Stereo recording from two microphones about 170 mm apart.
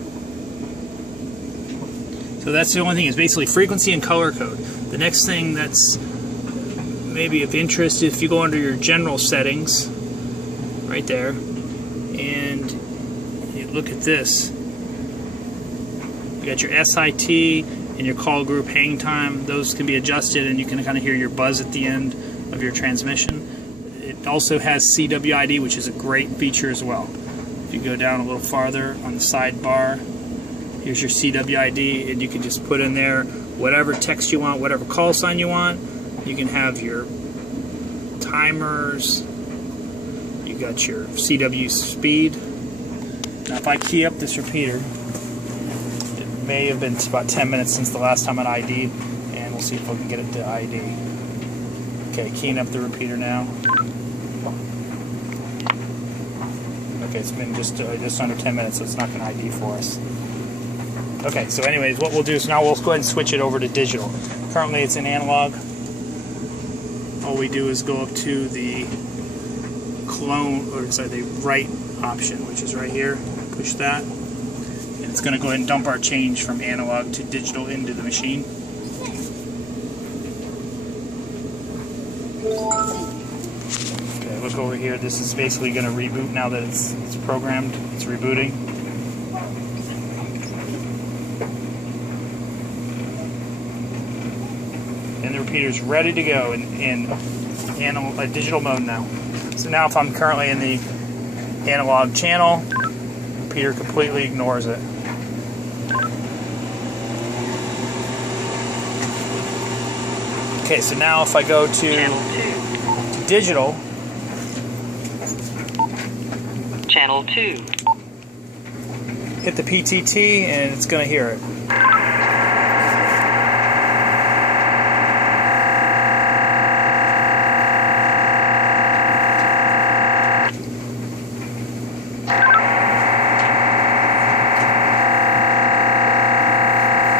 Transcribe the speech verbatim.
So that's the only thing, is basically frequency and color code. The next thing that's maybe of interest, if you go under your general settings, right there, and you look at this, you got your S I T and your call group hang time. Those can be adjusted, and you can kind of hear your buzz at the end of your transmission. It also has C W I D, which is a great feature as well. If you go down a little farther on the sidebar, here's your C W I D, and you can just put in there whatever text you want, whatever call sign you want. You can have your timers, you got your C W speed. Now if I key up this repeater, it may have been about ten minutes since the last time it I D'd, and we'll see if we can get it to I D. Okay, keying up the repeater now. Okay, it's been just uh, just under ten minutes, so it's not going to I D for us. Okay, so anyways, what we'll do is now we'll go ahead and switch it over to digital. Currently it's in analog. All we do is go up to the clone, or sorry, the write option, which is right here. Push that, and it's going to go ahead and dump our change from analog to digital into the machine. Okay, look over here. This is basically going to reboot now that it's, it's programmed. It's rebooting. And the repeater's ready to go in, in anal, uh, digital mode now. So now if I'm currently in the analog channel, the repeater completely ignores it. Okay, so now if I go to, to digital, channel two, hit the P T T and it's going to hear it.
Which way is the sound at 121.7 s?
30° right (ahead or behind).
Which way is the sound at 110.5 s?
20° right (ahead or behind).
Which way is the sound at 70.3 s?
Centre (ahead or behind).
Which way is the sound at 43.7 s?
15° right (ahead or behind).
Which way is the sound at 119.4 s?
15° right (ahead or behind).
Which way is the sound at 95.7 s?
10° right (ahead or behind).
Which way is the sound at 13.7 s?
10° right (ahead or behind).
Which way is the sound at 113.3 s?
20° right (ahead or behind).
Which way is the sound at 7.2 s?
5° right (ahead or behind).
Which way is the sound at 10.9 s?
5° right (ahead or behind).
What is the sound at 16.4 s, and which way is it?
Speech, 10° right (ahead or behind).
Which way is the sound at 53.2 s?
20° right (ahead or behind).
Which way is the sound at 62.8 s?
10° left (ahead or behind).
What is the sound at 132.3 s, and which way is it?
Telephone dialing, 35° right (ahead or behind).